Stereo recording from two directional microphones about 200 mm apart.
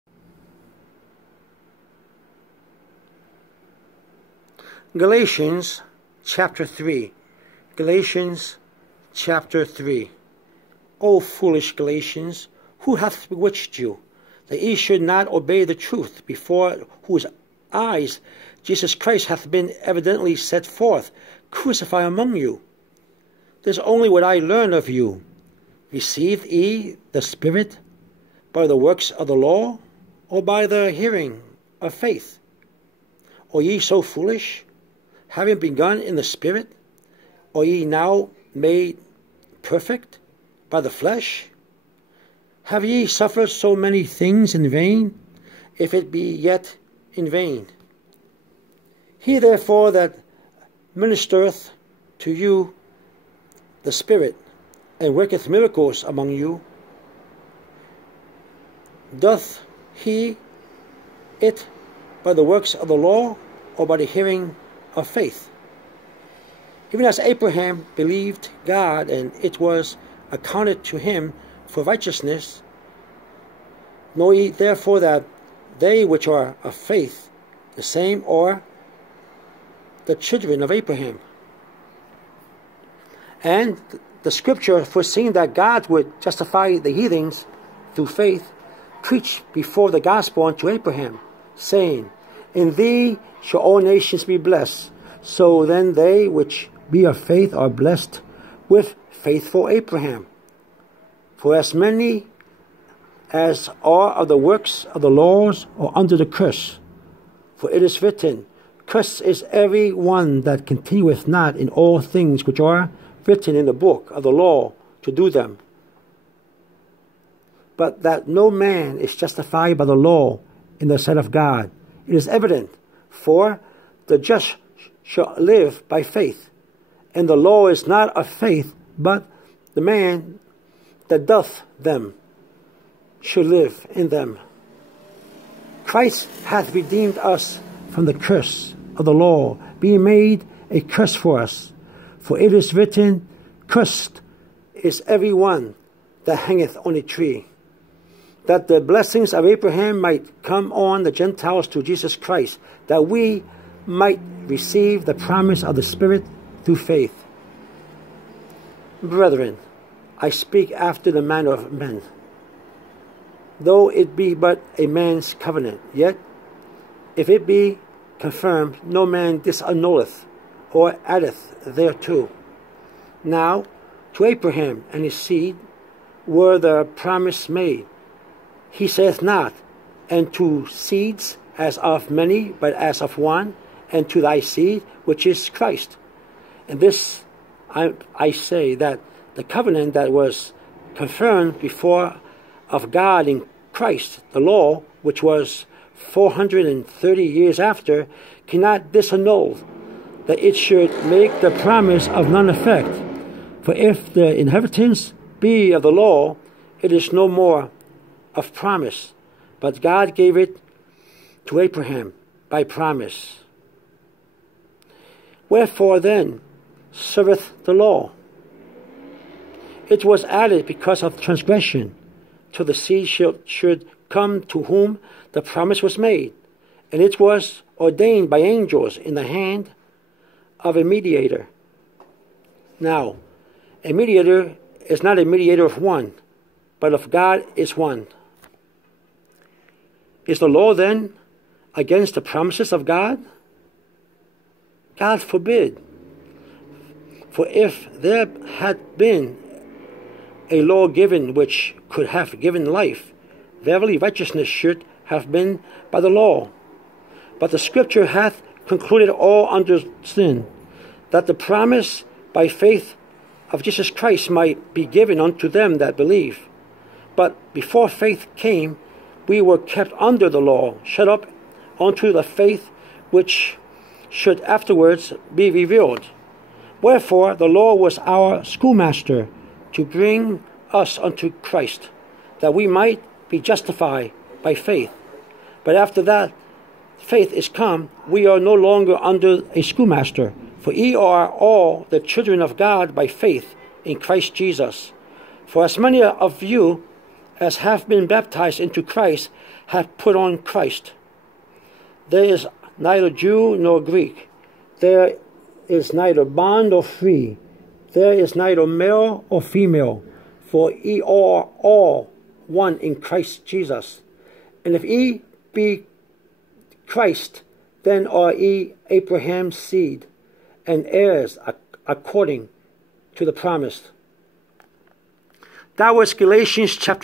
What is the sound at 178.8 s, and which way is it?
Speech, 10° left (ahead or behind).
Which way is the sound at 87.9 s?
15° right (ahead or behind).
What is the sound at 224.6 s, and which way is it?
Speech, 5° right (ahead or behind).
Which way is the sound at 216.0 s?
5° left (ahead or behind).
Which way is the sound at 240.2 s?
5° right (ahead or behind).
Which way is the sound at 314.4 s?
10° left (ahead or behind).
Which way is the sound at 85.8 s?
15° right (ahead or behind).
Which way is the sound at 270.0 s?
5° right (ahead or behind).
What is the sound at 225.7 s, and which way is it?
Speech, 5° left (ahead or behind).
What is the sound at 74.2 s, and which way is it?
A man's voice, 20° right (ahead or behind).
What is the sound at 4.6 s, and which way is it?
Speech, 15° right (ahead or behind).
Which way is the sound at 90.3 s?
15° right (ahead or behind).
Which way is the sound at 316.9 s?
10° left (ahead or behind).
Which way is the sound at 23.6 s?
20° right (ahead or behind).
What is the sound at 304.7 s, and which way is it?
Speech, 5° left (ahead or behind).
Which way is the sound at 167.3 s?
15° left (ahead or behind).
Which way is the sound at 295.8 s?
5° right (ahead or behind).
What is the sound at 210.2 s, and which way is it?
Speech, 5° left (ahead or behind).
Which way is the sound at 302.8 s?
10° right (ahead or behind).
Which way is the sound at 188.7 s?
10° right (ahead or behind).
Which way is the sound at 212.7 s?
5° right (ahead or behind).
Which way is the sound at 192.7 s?
10° right (ahead or behind).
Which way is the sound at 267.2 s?
5° right (ahead or behind).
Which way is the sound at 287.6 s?
10° right (ahead or behind).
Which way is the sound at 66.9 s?
20° right (ahead or behind).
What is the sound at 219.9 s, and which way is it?
Speech, 5° left (ahead or behind).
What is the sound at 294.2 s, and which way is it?
Speech, 30° left (ahead or behind).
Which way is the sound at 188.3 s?
10° left (ahead or behind).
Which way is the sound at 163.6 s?
15° right (ahead or behind).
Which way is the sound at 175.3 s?
Centre (ahead or behind).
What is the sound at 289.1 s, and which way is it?
Speech, 35° left (ahead or behind).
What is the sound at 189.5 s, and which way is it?
Speech, 10° left (ahead or behind).